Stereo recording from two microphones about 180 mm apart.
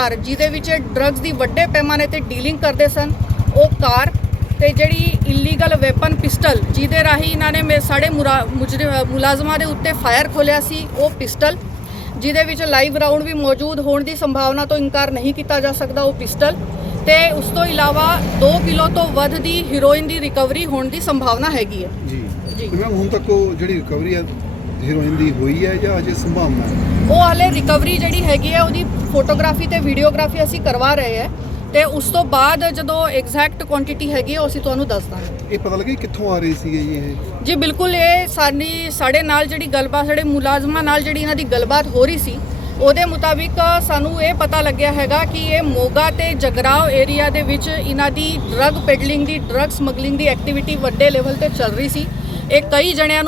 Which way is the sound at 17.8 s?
5° left (ahead or behind).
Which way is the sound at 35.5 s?
70° left (ahead or behind).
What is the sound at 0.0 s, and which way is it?
Speech, centre (ahead or behind).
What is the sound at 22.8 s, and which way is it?
Speech, 70° left (ahead or behind).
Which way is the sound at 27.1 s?
5° left (ahead or behind).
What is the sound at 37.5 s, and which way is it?
Speech, 5° left (ahead or behind).